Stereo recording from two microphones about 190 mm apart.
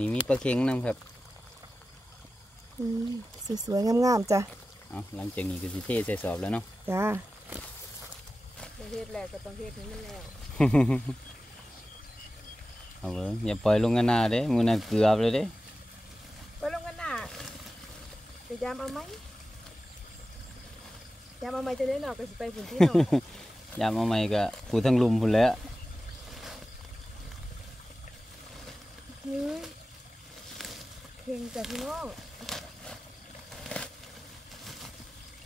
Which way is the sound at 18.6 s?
Centre (ahead or behind).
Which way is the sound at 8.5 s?
5° left (ahead or behind).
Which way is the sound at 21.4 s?
Centre (ahead or behind).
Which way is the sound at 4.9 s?
10° left (ahead or behind).